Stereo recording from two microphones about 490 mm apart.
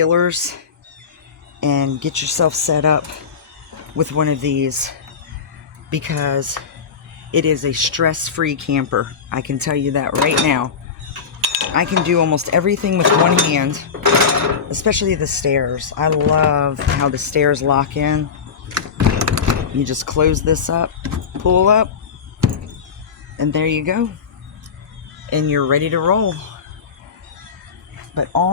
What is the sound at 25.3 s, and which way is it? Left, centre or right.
Speech, right.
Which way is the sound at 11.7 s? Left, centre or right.
Right.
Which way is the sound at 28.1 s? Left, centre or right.
Right.